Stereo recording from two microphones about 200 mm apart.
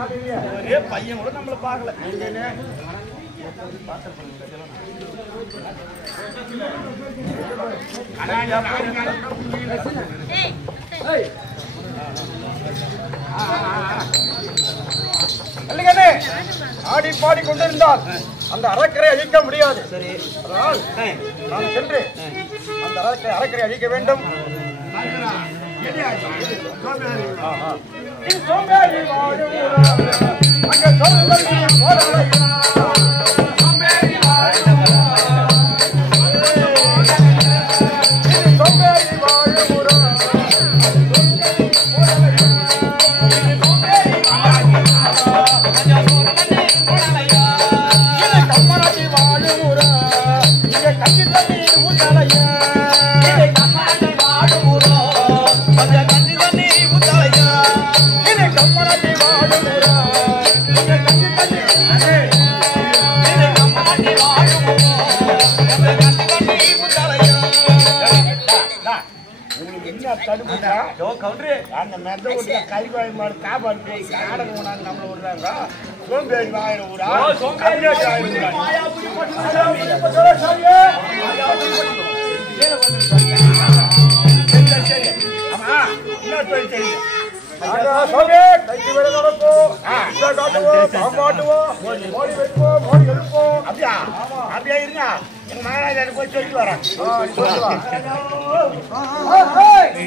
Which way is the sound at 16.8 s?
Centre (ahead or behind).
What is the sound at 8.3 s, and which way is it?
A man's voice, 5° left (ahead or behind).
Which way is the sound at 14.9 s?
5° right (ahead or behind).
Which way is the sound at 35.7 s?
5° left (ahead or behind).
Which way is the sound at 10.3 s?
60° left (ahead or behind).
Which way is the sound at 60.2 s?
5° right (ahead or behind).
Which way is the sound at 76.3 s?
5° left (ahead or behind).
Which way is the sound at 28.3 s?
5° right (ahead or behind).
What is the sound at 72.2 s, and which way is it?
A woman's voice, 55° left (ahead or behind).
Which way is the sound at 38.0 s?
Centre (ahead or behind).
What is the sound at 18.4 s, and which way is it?
Music, 15° left (ahead or behind).